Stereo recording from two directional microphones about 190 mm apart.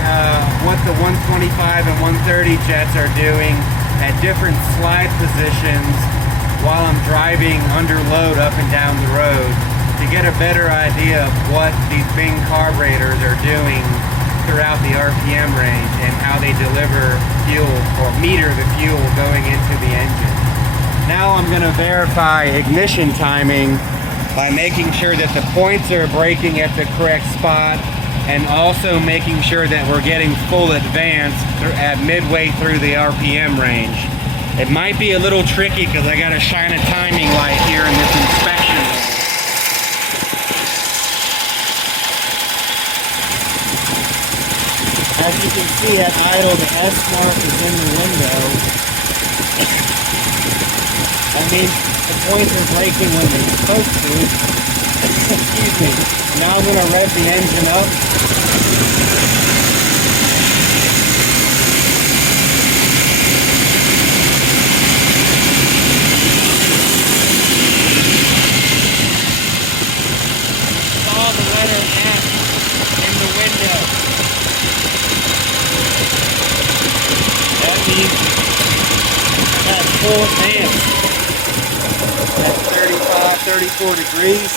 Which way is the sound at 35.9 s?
55° right (ahead or behind).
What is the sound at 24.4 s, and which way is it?
Speech, 45° right (ahead or behind).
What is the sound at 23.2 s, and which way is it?
Speech, 35° right (ahead or behind).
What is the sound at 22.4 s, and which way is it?
Speech, 20° right (ahead or behind).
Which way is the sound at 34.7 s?
70° right (ahead or behind).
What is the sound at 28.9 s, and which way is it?
Speech, 65° right (ahead or behind).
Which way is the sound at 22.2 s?
Centre (ahead or behind).